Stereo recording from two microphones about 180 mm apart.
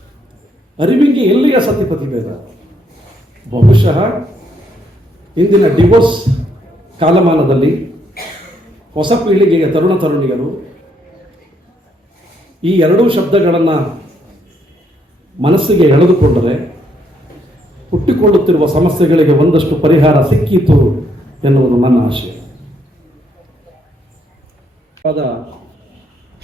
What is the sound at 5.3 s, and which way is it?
A man's voice, 25° right (ahead or behind).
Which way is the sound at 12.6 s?
30° right (ahead or behind).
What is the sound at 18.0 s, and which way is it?
A man's voice, 30° right (ahead or behind).